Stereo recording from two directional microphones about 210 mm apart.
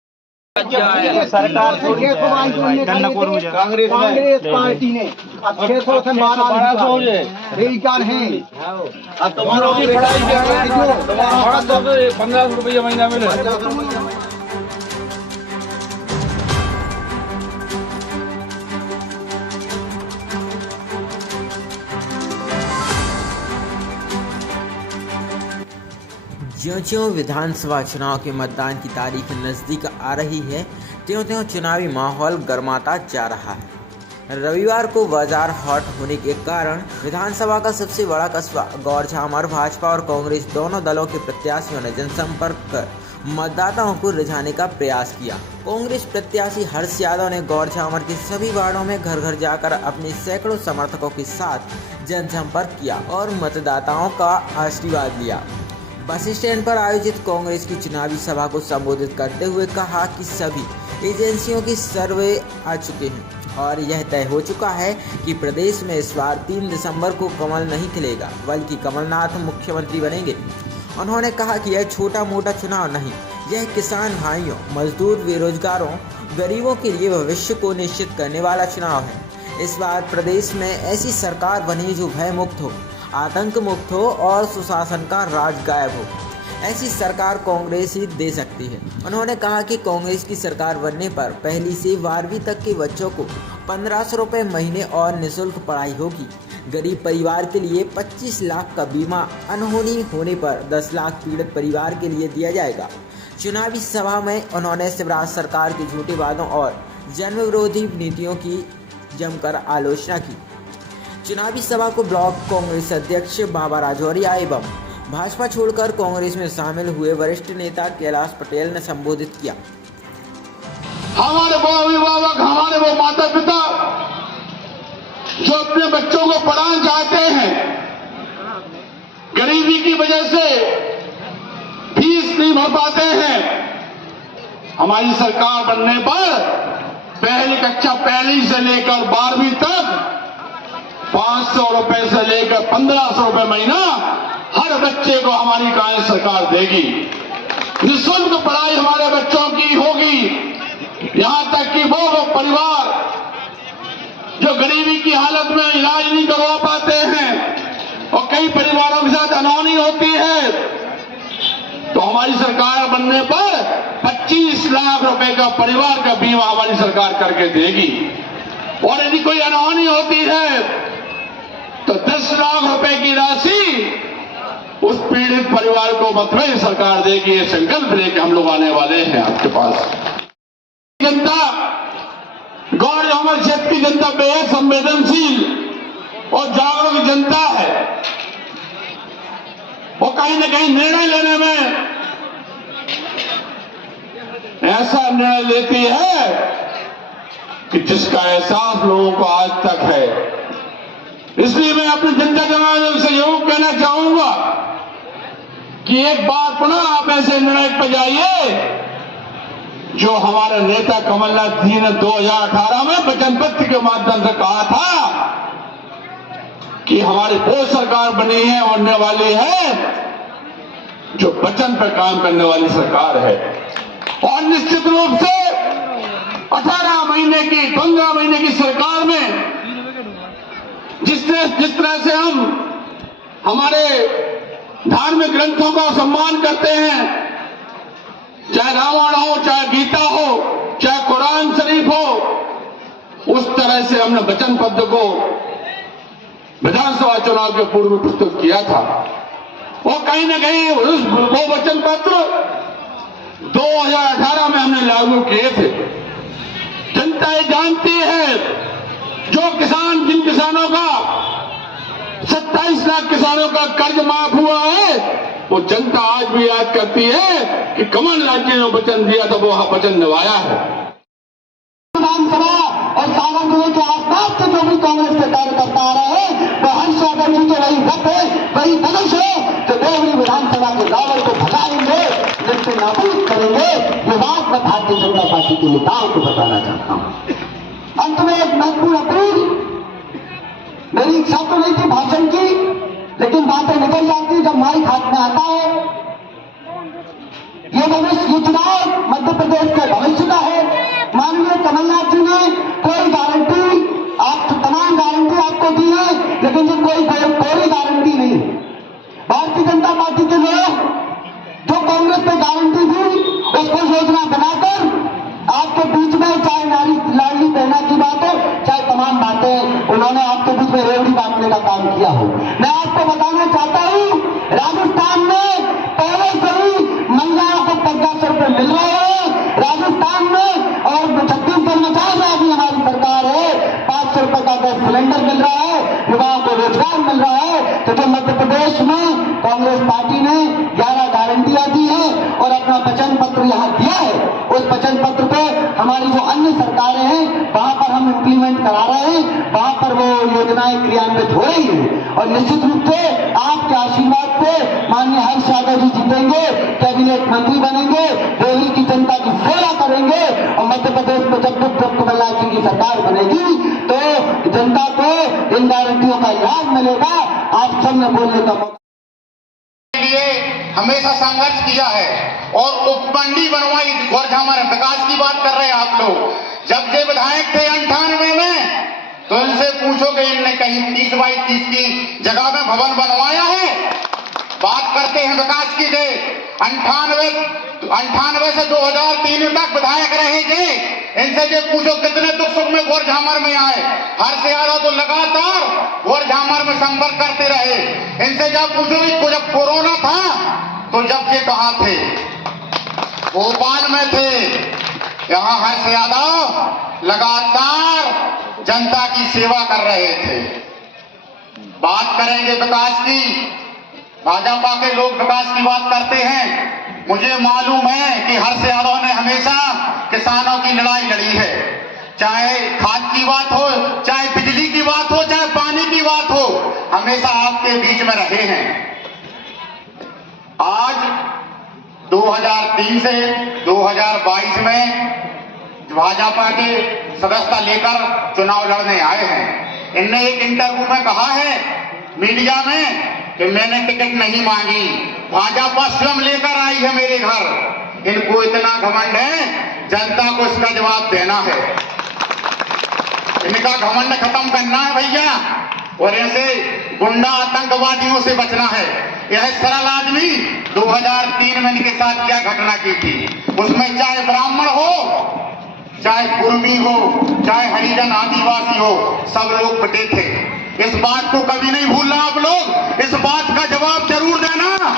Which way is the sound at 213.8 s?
30° right (ahead or behind).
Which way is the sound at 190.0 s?
30° right (ahead or behind).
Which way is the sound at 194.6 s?
30° right (ahead or behind).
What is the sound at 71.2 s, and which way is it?
Speech, 15° left (ahead or behind).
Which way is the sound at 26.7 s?
10° left (ahead or behind).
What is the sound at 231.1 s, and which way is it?
A man's voice, 15° right (ahead or behind).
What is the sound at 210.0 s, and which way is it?
A man's voice, 30° right (ahead or behind).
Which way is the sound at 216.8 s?
30° right (ahead or behind).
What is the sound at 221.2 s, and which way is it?
A man's voice, 30° right (ahead or behind).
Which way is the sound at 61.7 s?
15° left (ahead or behind).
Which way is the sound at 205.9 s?
25° right (ahead or behind).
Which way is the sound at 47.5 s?
15° left (ahead or behind).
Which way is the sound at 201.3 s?
30° right (ahead or behind).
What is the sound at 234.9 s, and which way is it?
A man's voice, 15° right (ahead or behind).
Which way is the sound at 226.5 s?
15° right (ahead or behind).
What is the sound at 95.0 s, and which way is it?
A man's voice, 20° left (ahead or behind).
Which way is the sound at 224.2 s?
15° right (ahead or behind).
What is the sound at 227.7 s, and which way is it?
A man's voice, 15° right (ahead or behind).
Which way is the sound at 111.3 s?
20° left (ahead or behind).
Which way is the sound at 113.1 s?
20° left (ahead or behind).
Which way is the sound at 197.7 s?
30° right (ahead or behind).